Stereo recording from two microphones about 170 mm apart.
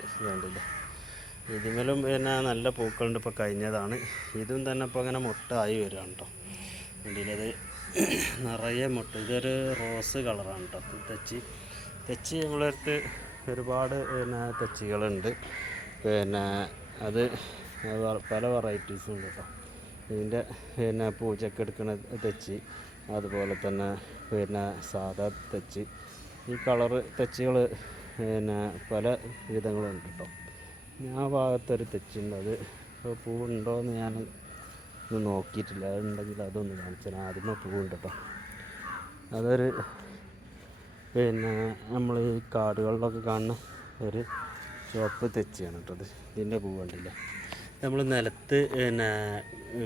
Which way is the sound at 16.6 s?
Centre (ahead or behind).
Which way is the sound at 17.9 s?
20° right (ahead or behind).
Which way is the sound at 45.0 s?
5° right (ahead or behind).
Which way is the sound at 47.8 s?
10° right (ahead or behind).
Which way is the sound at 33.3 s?
15° right (ahead or behind).